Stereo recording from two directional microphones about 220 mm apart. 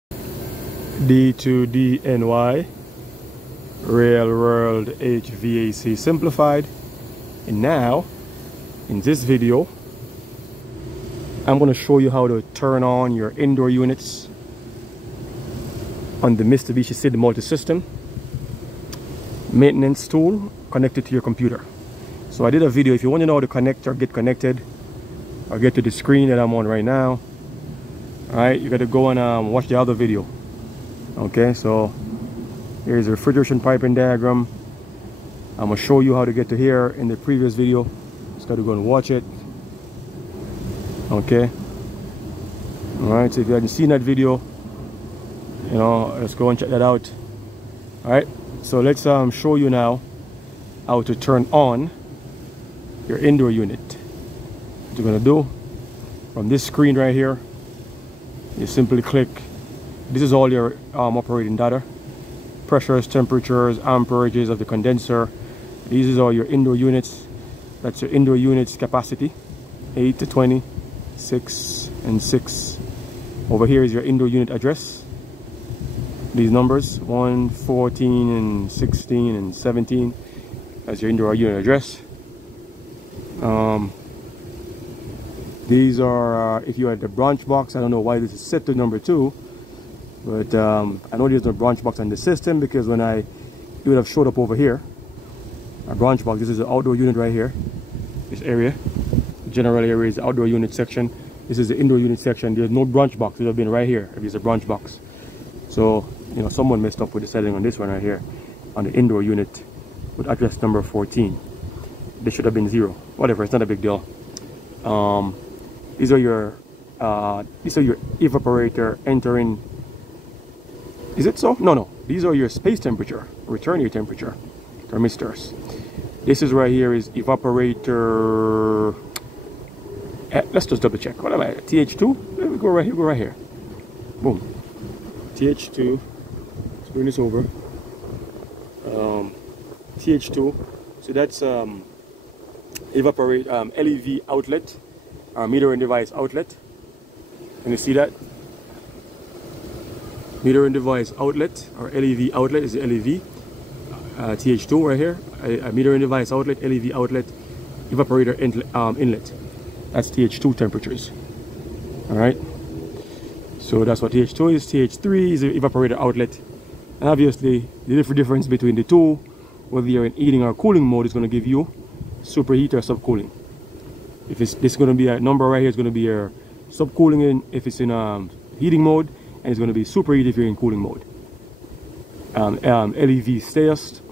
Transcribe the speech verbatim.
D two D N Y Real World H V A C Simplified. And now in this video I'm going to show you how to turn on your indoor units on the Mitsubishi Sid multi-system maintenance tool connected to your computer. So I did a video. If you want to know how to connect or get connected or get to the screen that I'm on right now, alright, you got to go and um, watch the other video. Okay, so here's the refrigeration piping diagram. I'm going to show you how to get to here in the previous video. Just got to go and watch it. Okay, alright, so if you haven't seen that video, you know, let's go and check that out. Alright, so let's um, show you now how to turn on your indoor unit. What you're going to do, from this screen right here, you simply click, this is all your um, operating data, pressures, temperatures, amperages of the condenser. These are all your indoor units. That's your indoor units capacity, eight to twenty, six and six. Over here is your indoor unit address. These numbers, one, fourteen and sixteen and seventeen. That's your indoor unit address. Um, these are, uh, if you had the branch box, I don't know why this is set to number two, but um, I know there's no branch box on the system because when I, it would have showed up over here. A branch box, this is the outdoor unit right here, this area. The general area is the outdoor unit section. This is the indoor unit section. There's no branch box. It would have been right here if there's a branch box. So, you know, someone messed up with the setting on this one right here, on the indoor unit with address number fourteen. This should have been zero. Whatever, it's not a big deal. Um, these are your uh, these are your evaporator entering. Is it so? No, no. These are your space temperature, return air temperature thermistors. This is right here is evaporator. Eh, let's just double check. What am I? T H two? Let me go right here. Go right here. Boom. T H two. Let's bring this over. Um, T H two. So that's um, evaporate um, L E V outlet, uh, metering device outlet. Can you see that? Metering device outlet or L E V outlet is the L E V. Uh, T H two right here. A, a metering device outlet, L E V outlet, evaporator in, um, inlet. That's T H two temperatures. All right. So that's what T H two is. T H three is the evaporator outlet. And obviously, the difference between the two, whether you're in heating or cooling mode, is going to give you superheat or subcooling. If it's this is going to be a number right here, it's going to be your subcooling in if it's in um, heating mode, and it's going to be superheat if you're in cooling mode. Um, um, L E V status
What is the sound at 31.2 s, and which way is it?
Speech, 10° left (ahead or behind).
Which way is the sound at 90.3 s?
15° left (ahead or behind).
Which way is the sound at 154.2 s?
Centre (ahead or behind).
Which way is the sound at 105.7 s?
15° left (ahead or behind).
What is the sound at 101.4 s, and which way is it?
Speech, 15° left (ahead or behind).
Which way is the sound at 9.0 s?
5° right (ahead or behind).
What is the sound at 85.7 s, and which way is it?
Speech, 15° left (ahead or behind).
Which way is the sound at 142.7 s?
30° right (ahead or behind).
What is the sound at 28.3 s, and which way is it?
Speech, centre (ahead or behind).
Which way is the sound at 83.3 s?
10° right (ahead or behind).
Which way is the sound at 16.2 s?
10° left (ahead or behind).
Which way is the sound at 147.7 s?
10° right (ahead or behind).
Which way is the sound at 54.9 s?
5° left (ahead or behind).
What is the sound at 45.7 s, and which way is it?
Speech, 10° right (ahead or behind).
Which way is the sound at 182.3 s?
5° right (ahead or behind).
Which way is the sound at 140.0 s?
35° right (ahead or behind).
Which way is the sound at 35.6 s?
5° left (ahead or behind).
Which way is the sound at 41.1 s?
5° left (ahead or behind).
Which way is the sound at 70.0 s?
5° left (ahead or behind).